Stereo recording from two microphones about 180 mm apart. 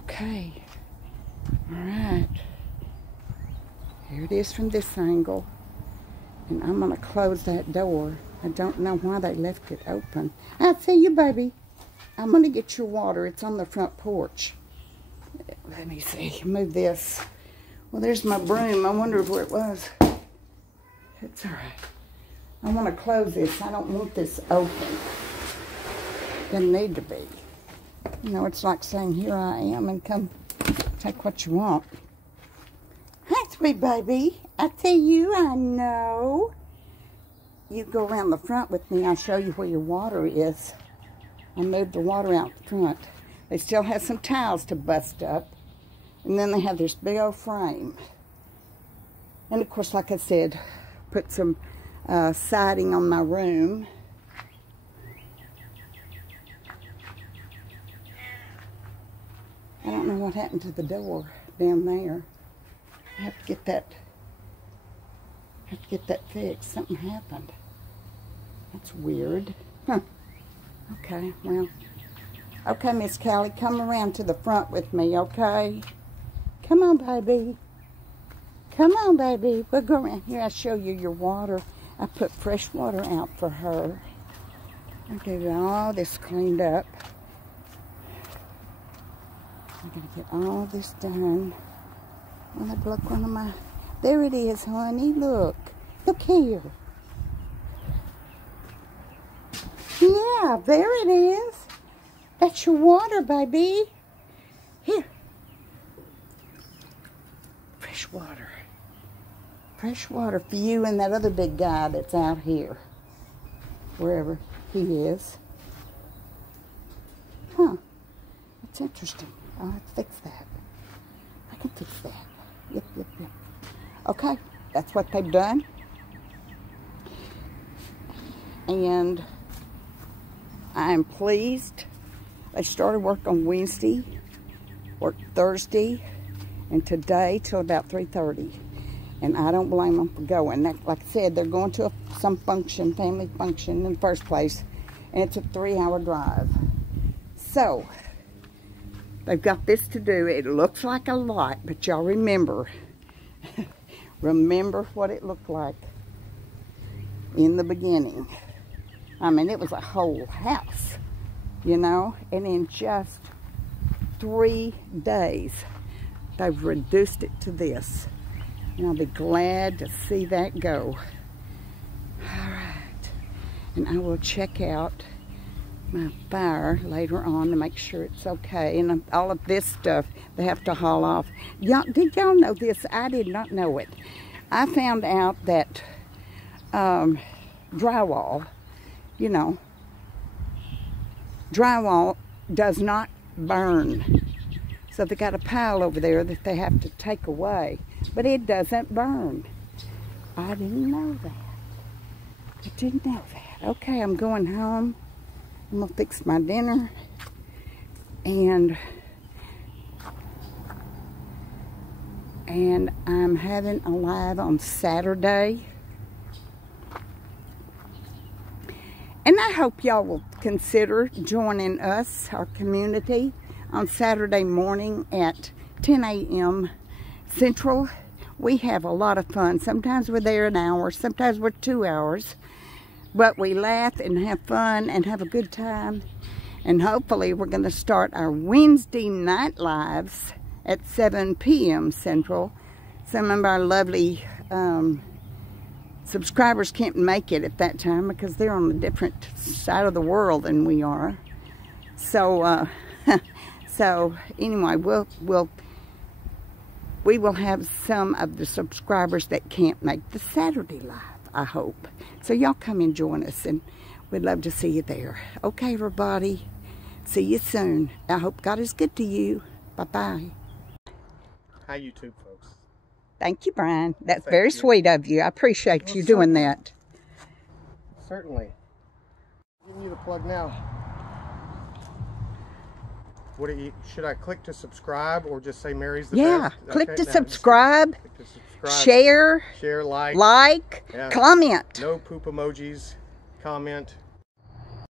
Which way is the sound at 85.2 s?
5° right (ahead or behind).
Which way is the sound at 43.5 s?
5° right (ahead or behind).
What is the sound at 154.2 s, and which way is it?
Speech, centre (ahead or behind).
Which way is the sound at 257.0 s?
5° right (ahead or behind).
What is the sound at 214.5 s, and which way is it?
A woman's voice, centre (ahead or behind).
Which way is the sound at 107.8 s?
5° right (ahead or behind).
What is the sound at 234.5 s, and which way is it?
Speech, 5° left (ahead or behind).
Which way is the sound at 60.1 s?
25° right (ahead or behind).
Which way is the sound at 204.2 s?
10° left (ahead or behind).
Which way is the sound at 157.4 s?
15° right (ahead or behind).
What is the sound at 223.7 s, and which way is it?
Speech, 5° right (ahead or behind).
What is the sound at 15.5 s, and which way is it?
Speech, 15° right (ahead or behind).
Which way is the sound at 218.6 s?
10° left (ahead or behind).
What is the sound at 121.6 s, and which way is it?
Speech, 20° right (ahead or behind).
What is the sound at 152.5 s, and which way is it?
Speech, 10° right (ahead or behind).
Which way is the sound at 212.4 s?
10° left (ahead or behind).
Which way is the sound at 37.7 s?
15° right (ahead or behind).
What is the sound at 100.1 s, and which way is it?
A child's voice, 10° right (ahead or behind).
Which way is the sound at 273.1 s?
Centre (ahead or behind).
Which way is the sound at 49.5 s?
25° right (ahead or behind).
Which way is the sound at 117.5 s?
15° right (ahead or behind).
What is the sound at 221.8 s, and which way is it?
Speech, 10° right (ahead or behind).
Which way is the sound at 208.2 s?
15° left (ahead or behind).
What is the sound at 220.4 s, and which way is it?
Speech, 10° left (ahead or behind).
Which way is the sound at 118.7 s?
15° right (ahead or behind).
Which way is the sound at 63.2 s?
Centre (ahead or behind).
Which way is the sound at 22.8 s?
10° right (ahead or behind).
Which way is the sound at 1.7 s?
5° right (ahead or behind).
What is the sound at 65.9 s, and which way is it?
Speech, 5° right (ahead or behind).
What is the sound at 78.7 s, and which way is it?
A woman's voice, 10° right (ahead or behind).